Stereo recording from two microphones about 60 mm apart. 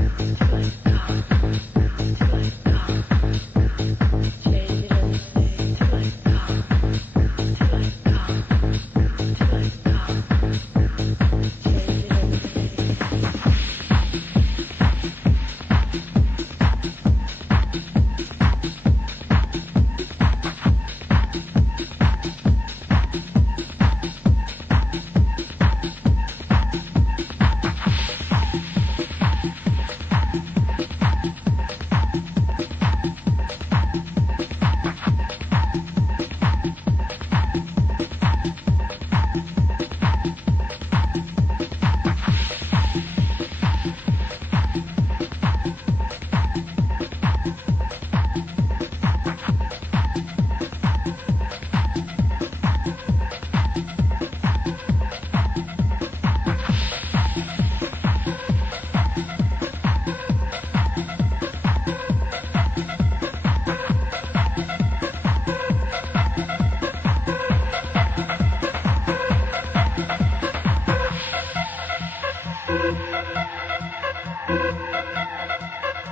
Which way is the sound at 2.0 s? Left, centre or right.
Right.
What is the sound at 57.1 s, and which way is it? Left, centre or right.
Music, right.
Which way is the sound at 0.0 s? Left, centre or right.
Right.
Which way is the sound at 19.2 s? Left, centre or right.
Right.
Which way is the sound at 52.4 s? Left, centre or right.
Right.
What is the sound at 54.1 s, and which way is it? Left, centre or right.
Music, right.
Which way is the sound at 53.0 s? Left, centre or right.
Right.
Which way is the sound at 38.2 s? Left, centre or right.
Right.